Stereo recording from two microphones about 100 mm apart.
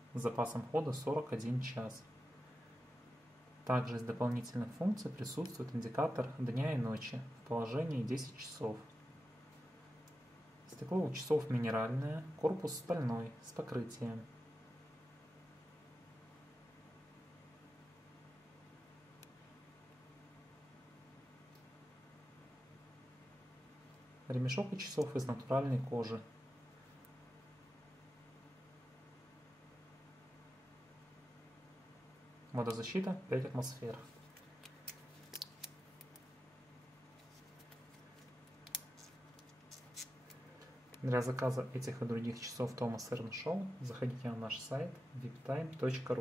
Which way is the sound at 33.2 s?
25° right (ahead or behind).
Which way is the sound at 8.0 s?
40° right (ahead or behind).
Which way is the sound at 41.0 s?
30° right (ahead or behind).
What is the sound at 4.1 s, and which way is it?
Speech, 25° right (ahead or behind).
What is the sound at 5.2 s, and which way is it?
Speech, 40° right (ahead or behind).